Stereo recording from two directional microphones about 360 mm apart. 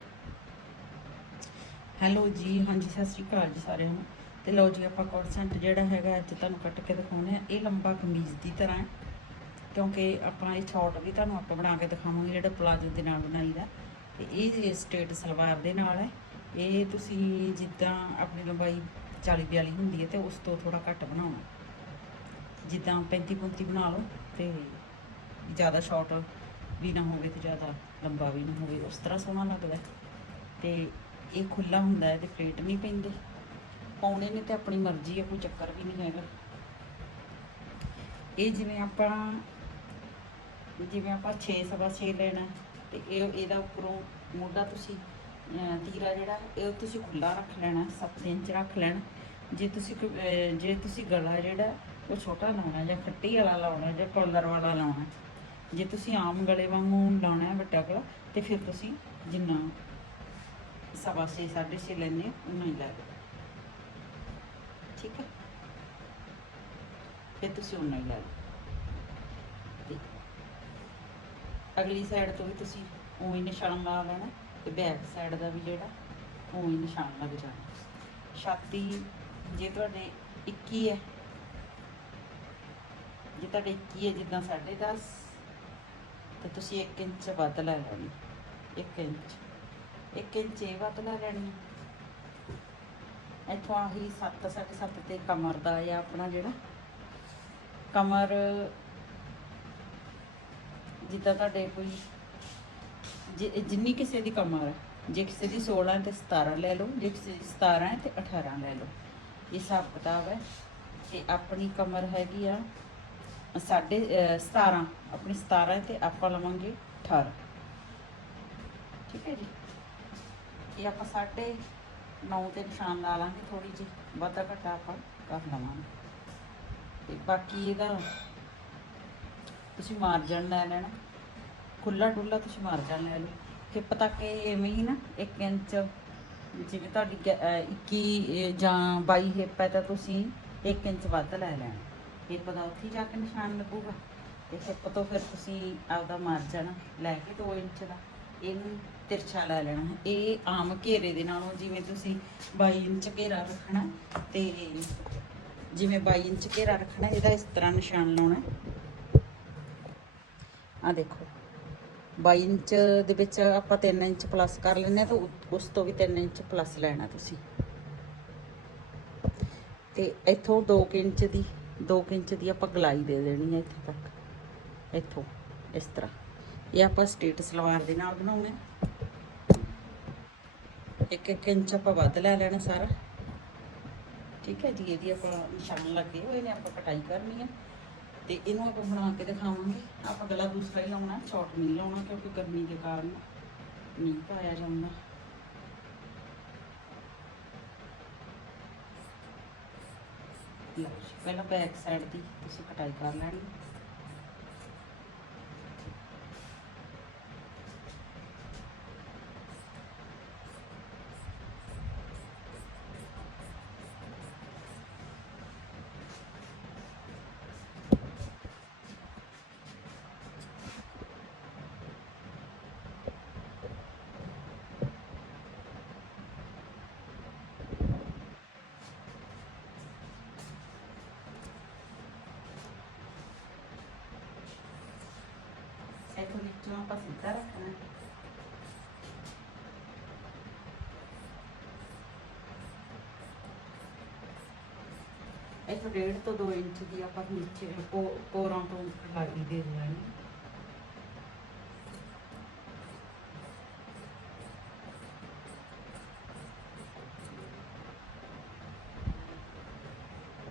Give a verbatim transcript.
Hello ਜੀ, ਹਾਂਜੀ ਸਤਿ ਸ਼੍ਰੀ ਅਕਾਲ ਜੀ ਸਾਰਿਆਂ ਨੂੰ। ਤੇ ਲਓ ਜੀ ਆਪਾਂ ਕੋਟ ਸੈਂਟ ਜਿਹੜਾ ਹੈਗਾ ਅੱਜ ਤੁਹਾਨੂੰ ਕੱਟ ਕੇ ਦਿਖਾਉਣੇ ਆ। ਇਹ ਲੰਬਾ ਕਮੀਜ਼ ਦੀ ਤਰ੍ਹਾਂ ਹੈ, ਕਿਉਂਕਿ ਆਪਾਂ ਇਹ ਸ਼ਾਰਟ ਵੀ ਤੁਹਾਨੂੰ ਆਪਾਂ ਬਣਾ ਕੇ ਦਿਖਾਵਾਂਗੇ ਜਿਹੜਾ ਪਲਾਜੋ ਦੇ ਨਾਲ ਬਣਾਈ ਦਾ। ਤੇ ਇਹ ਸਟੇਟ ਸਲਵਾਰ ਦੇ ਨਾਲ ਹੈ। ਇਹ ਤੁਸੀਂ ਜਿੱਦਾਂ ਆਪਣੀ ਲੰਬਾਈ ਚਾਲੀ ਬਿਆਲੀ ਹੁੰਦੀ ਹੈ ਤੇ ਉਸ ਤੋਂ ਥੋੜਾ ਘੱਟ ਬਣਾਉਣਾ, ਜਿੱਦਾਂ ਪੈਂਤੀ ਪੈਂਤੀ ਬਣਾ ਲਓ। ਤੇ ਜ਼ਿਆਦਾ ਸ਼ਾਰਟ ਵੀ ਨਾ ਹੋਵੇ ਤੇ ਜ਼ਿਆਦਾ ਲੰਬਾ ਵੀ ਨਾ ਹੋਵੇ, ਉਸ ਤਰ੍ਹਾਂ ਸੋਹਣਾ ਲੱਗਦਾ। ਤੇ ਇਹ ਖੁੱਲਾ ਹੁੰਦਾ ਹੈ ਤੇ ਪਲੇਟ ਨਹੀਂ ਪੈਂਦੇ, ਪਾਉਣੇ ਨੇ ਤੇ ਆਪਣੀ ਮਰਜ਼ੀ ਹੈ, ਕੋਈ ਚੱਕਰ ਵੀ ਨਹੀਂ ਹੈਗਾ। ਇਹ ਜਿਵੇਂ ਆਪਾਂ ਜਿਵੇਂ ਆਪਾਂ ਛੇ ਸਵਾ ਛੇ ਲੈਣਾ ਤੇ ਇਹ ਇਹਦਾ ਉੱਪਰੋਂ ਮੋਢਾ ਤੁਸੀਂ ਤੀਰਾ ਜਿਹੜਾ ਇਹ ਤੁਸੀਂ ਖੁੱਲਾ ਰੱਖ ਲੈਣਾ, ਸੱਤ ਇੰਚ ਰੱਖ ਲੈਣਾ। ਜੇ ਤੁਸੀਂ ਜੇ ਤੁਸੀਂ ਗਲਾ ਜਿਹੜਾ ਉਹ ਛੋਟਾ ਲਾਉਣਾ ਜਾਂ ਖੱਟੀ ਵਾਲਾ ਲਾਉਣਾ ਜਾਂ ਕਾਲਰ ਵਾਲਾ ਲਾਉਣਾ, ਜੇ ਤੁਸੀਂ ਆਮ ਗਲੇ ਵਾਂਗੂ ਲਾਉਣਾ ਵੱਡਾ ਗਲਾ ਤੇ ਫਿਰ ਤੁਸੀਂ ਜਿੰਨਾ ਸਵਾ ਛੇ ਸਾਢੇ ਛੇ ਲੈਂਦੇ ਹੋ ਉਨਾ ਹੀ ਲਾ ਦਿਓ, ਠੀਕ ਹੈ। ਫਿਰ ਤੁਸੀਂ ਉਨਾ ਹੀ ਲਾ ਦਿਓ। ਅਗਲੀ ਸਾਈਡ ਤੋਂ ਵੀ ਤੁਸੀਂ ਉਵੇਂ ਨਿਸ਼ਾਨ ਲਾ ਲੈਣਾ ਤੇ ਬੈਕ ਸਾਈਡ ਦਾ ਵੀ ਜਿਹੜਾ ਉਵੇਂ ਨਿਸ਼ਾਨ ਲੱਗ ਜਾਣਾ। ਛਾਤੀ ਜੇ ਤੁਹਾਡੇ ਇੱਕੀ ਹੈ, ਜੇ ਤੁਹਾਡੇ ਇੱਕੀ ਹੈ ਜਿੱਦਾਂ ਸਾਢੇ ਦਸ ਤੇ ਤੁਸੀਂ ਇੱਕ ਇੰਚ ਵੱਧ ਲੈ ਲੈਣੀ, ਇੱਕ ਇੰਚ ਇੱਕ ਇੰਚ ਇਹ ਵੱਧ ਲੈ ਲੈਣੀ। ਇੱਥੋਂ ਆਹੀ ਸੱਤ ਸਾਢੇ ਸੱਤ ਤੇ ਕਮਰ ਦਾ ਆ ਆਪਣਾ ਜਿਹੜਾ ਕਮਰ, ਜਿੱਦਾਂ ਤੁਹਾਡੇ ਕੋਈ ਜਿੰਨੀ ਕਿਸੇ ਦੀ ਕਮਰ ਹੈ, ਜੇ ਕਿਸੇ ਦੀ ਸੋਲਾਂ ਤੇ ਸਤਾਰਾਂ ਲੈ ਲਓ, ਜੇ ਕਿਸੇ ਦੀ ਸਤਾਰਾਂ ਹੈ ਤੇ ਅਠਾਰਾਂ ਲੈ ਲਓ। ਇਹ ਹਿਸਾਬ ਕਿਤਾਬ ਹੈ। ਤੇ ਆਪਣੀ ਕਮਰ ਹੈਗੀ ਆ ਸਾਢੇ ਸਤਾਰਾਂ, ਆਪਣੀ ਸਤਾਰਾਂ ਤੇ ਆਪਾਂ ਲਵਾਂਗੇ ਅਠਾਰਾਂ, ਠੀਕ ਹੈ ਜੀ। ਇਹ ਆਪਾਂ ਸਾਢੇ ਨੌ ਤੇ ਨਿਸ਼ਾਨ ਲਾ ਲਾਂਗੇ, ਥੋੜੀ ਜਿਹੀ ਵਾਧਾ ਘਟਾ ਆਪਾਂ ਕਰ ਲਵਾਂਗੇ। ਤੇ ਬਾਕੀ ਇਹਦਾ ਤੁਸੀਂ ਮਾਰਜਨ ਲੈ ਲੈਣਾ, ਖੁੱਲਾ ਡੁੱਲਾ ਤੁਸੀਂ ਮਾਰਜਨ ਲੈ ਲਓ। ਫਿਰ ਪਤਾ ਕਿ ਐਵੇਂ ਹੀ ਨਾ ਇੱਕ ਇੰਚ, ਜਿਵੇਂ ਤੁਹਾਡੀ ਇੱਕੀ ਜਾਂ ਬਾਈ ਹਿੱਪ ਹੈ ਤਾਂ ਤੁਸੀਂ ਇੱਕ ਇੰਚ ਵੱਧ ਲੈ ਲੈਣਾ। ਹਿੱਪ ਦਾ ਉੱਥੇ ਜਾ ਕੇ ਨਿਸ਼ਾਨ ਲੱਗੂਗਾ ਤੇ ਹਿੱਪ ਤੋਂ ਫਿਰ ਤੁਸੀਂ ਆਪਦਾ ਮਾਰਜਨ ਲੈ ਕੇ ਦੋ ਇੰਚ ਦਾ ਇਹਨੂੰ ਤਿਰਛਾ ਲੈ ਲੈਣਾ। ਇਹ ਆਮ ਘੇਰੇ ਦੇ ਨਾਲੋਂ ਜਿਵੇਂ ਤੁਸੀਂ ਬਾਈ ਇੰਚ ਘੇਰਾ ਰੱਖਣਾ ਤੇ ਜਿਵੇਂ ਬਾਈ ਇੰਚ ਘੇਰਾ ਰੱਖਣਾ ਇਹਦਾ ਇਸ ਤਰ੍ਹਾਂ ਨਿਸ਼ਾਨ ਲਾਉਣਾ। ਆ ਦੇਖੋ ਬਾਈ ਇੰਚ ਦੇ ਵਿੱਚ ਆਪਾਂ ਤਿੰਨ ਇੰਚ ਪਲੱਸ ਕਰ ਲੈਂਦੇ ਤਾਂ ਉਸ ਤੋਂ ਵੀ ਤਿੰਨ ਇੰਚ ਪਲੱਸ ਲੈਣਾ ਤੁਸੀਂ। ਤੇ ਇੱਥੋਂ ਦੋ ਇੰਚ ਦੀ ਦੋ ਇੰਚ ਦੀ ਆਪਾਂ ਗਲਾਈ ਦੇ ਦੇਣੀ ਹੈ ਇੱਥੇ ਤੱਕ, ਇੱਥੋਂ ਇਸ ਤਰ੍ਹਾਂ। ਇਹ ਆਪਾਂ ਸਟੇਟ ਸਲਵਾਰ ਦੇ ਨਾਲ ਬਣਾਉਣਾ। ਇੱਕ ਇੱਕ ਇੰਚ ਆਪਾਂ ਵੱਧ ਲੈ ਲੈਣਾ ਸਾਰਾ, ਠੀਕ ਹੈ ਜੀ। ਇਹਦੀ ਆਪਾਂ ਨਿਸ਼ਾਨ ਲੱਗੇ ਹੋਏ ਨੇ, ਆਪਾਂ ਕਟਾਈ ਕਰਨੀ ਹੈ ਤੇ ਇਹਨੂੰ ਆਪਾਂ ਬਣਾ ਕੇ ਦਿਖਾਵਾਂਗੇ। ਆਪਾਂ ਗਲਾ ਦੂਸਰਾ ਹੀ ਲਾਉਣਾ, ਸ਼ਾਰਟ ਨਹੀਂ ਲਾਉਣਾ ਕਿਉਂਕਿ ਗਰਮੀ ਦੇ ਕਾਰਨ ਨਹੀਂ ਪਾਇਆ ਜਾਂਦਾ। ਪਹਿਲਾਂ ਬੈਕ ਸਾਈਡ ਦੀ ਤੁਸੀਂ ਕਟਾਈ ਕਰ ਲੈਣੀ। ਇੱਥੋਂ ਵਿੱਚੋਂ ਆਪਾਂ ਸਿੱਧਾ ਰੱਖਣਾ, ਇੱਥੋਂ ਡੇਢ ਤੋਂ ਦੋ ਇੰਚ ਦੀ ਆਪਾਂ ਨੀਚੇ ਕੋਰਾਂ ਤੋਂ ਕਟਾਈ ਦੇ ਦੇਣੀ।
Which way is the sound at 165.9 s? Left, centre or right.
Centre.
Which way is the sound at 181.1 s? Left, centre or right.
Centre.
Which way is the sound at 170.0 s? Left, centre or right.
Centre.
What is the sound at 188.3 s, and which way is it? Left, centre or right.
A woman's voice, centre.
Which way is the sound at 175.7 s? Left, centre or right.
Centre.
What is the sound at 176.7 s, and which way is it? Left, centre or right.
A woman's voice, centre.